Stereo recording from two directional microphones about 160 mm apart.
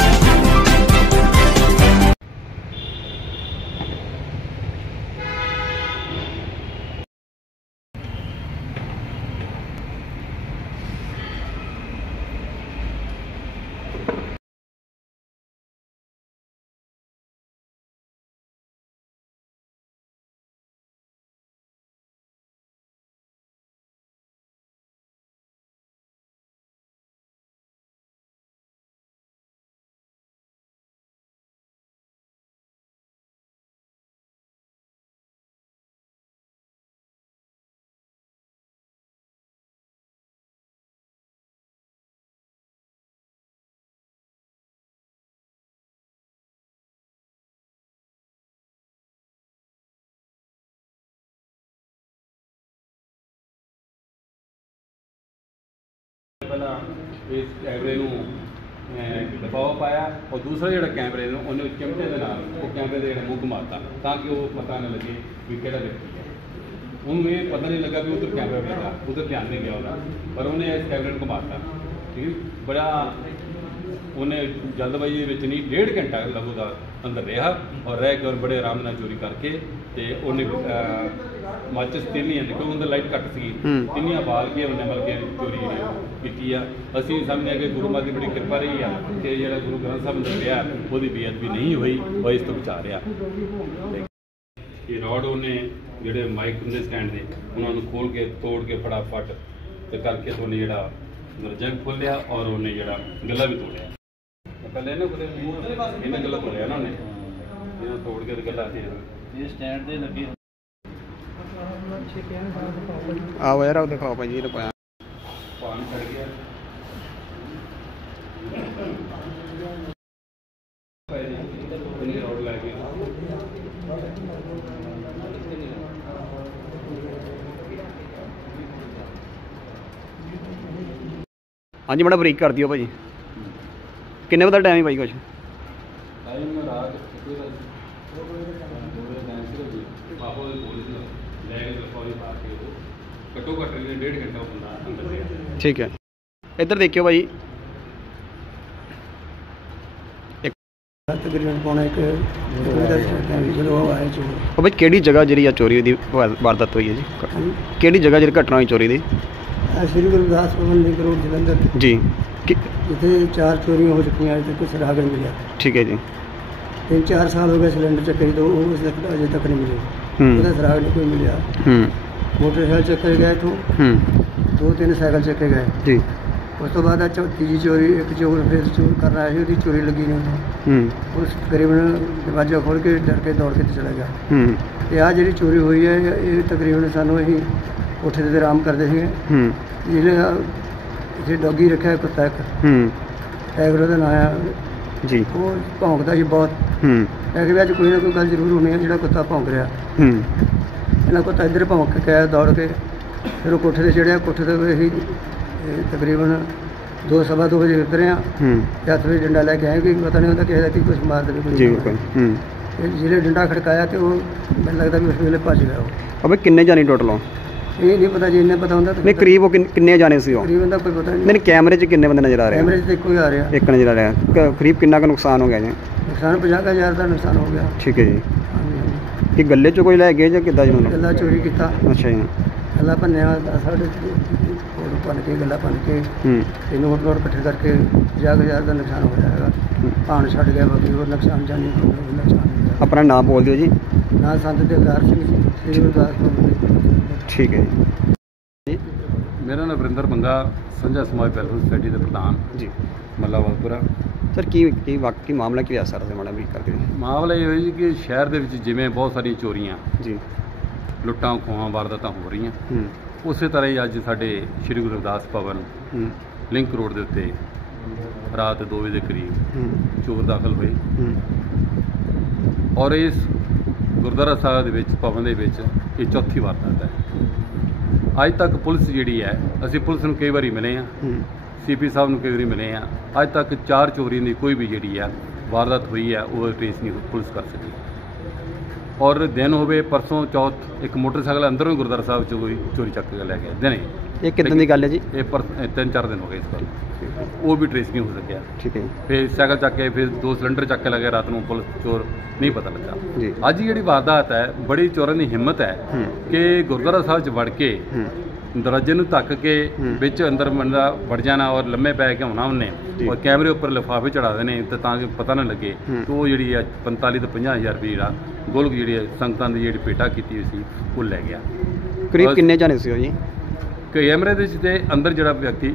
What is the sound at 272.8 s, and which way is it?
A man's voice, 10° right (ahead or behind).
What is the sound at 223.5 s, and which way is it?
Speech, 10° left (ahead or behind).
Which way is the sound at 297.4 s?
15° right (ahead or behind).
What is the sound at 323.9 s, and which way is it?
A man's voice, 10° right (ahead or behind).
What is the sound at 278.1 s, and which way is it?
A man's voice, 10° right (ahead or behind).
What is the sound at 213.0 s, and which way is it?
A man's voice, 5° right (ahead or behind).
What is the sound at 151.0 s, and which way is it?
Speech, 15° right (ahead or behind).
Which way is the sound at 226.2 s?
5° right (ahead or behind).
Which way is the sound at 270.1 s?
15° right (ahead or behind).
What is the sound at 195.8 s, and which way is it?
Speech, 10° right (ahead or behind).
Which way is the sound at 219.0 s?
10° left (ahead or behind).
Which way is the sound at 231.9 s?
15° left (ahead or behind).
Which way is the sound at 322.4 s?
Centre (ahead or behind).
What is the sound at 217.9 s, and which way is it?
A man's voice, 10° right (ahead or behind).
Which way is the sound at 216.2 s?
15° left (ahead or behind).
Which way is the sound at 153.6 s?
15° right (ahead or behind).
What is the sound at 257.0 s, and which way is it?
A man's voice, 10° right (ahead or behind).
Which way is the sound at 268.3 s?
10° right (ahead or behind).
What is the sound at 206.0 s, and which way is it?
Speech, 5° right (ahead or behind).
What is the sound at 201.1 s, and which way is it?
Speech, 10° right (ahead or behind).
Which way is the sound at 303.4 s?
10° right (ahead or behind).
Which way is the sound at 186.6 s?
10° right (ahead or behind).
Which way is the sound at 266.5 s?
10° right (ahead or behind).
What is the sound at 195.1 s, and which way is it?
Speech, 10° left (ahead or behind).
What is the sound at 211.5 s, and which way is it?
Speech, 15° left (ahead or behind).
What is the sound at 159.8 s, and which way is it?
Speech, 15° right (ahead or behind).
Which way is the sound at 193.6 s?
10° right (ahead or behind).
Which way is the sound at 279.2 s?
10° right (ahead or behind).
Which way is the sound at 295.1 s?
10° right (ahead or behind).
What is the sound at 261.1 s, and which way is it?
A man's voice, 10° right (ahead or behind).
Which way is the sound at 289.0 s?
10° right (ahead or behind).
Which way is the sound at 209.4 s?
5° right (ahead or behind).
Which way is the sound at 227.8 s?
10° left (ahead or behind).